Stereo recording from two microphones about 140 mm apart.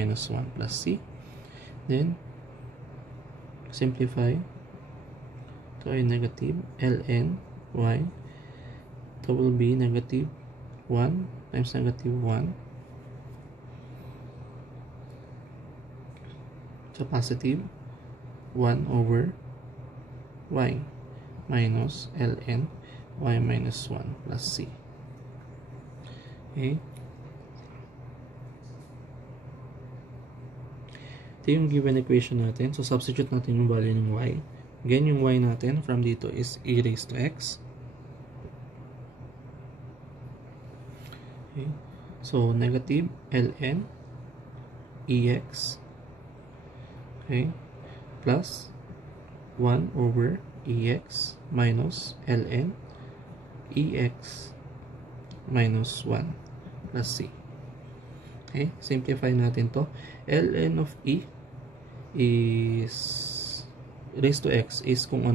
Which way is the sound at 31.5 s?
90° right.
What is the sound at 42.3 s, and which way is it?
Speech, 90° right.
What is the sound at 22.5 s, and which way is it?
Speech, 90° right.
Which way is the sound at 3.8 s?
90° right.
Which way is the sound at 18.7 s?
90° right.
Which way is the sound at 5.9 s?
90° right.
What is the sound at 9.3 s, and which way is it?
Speech, 90° right.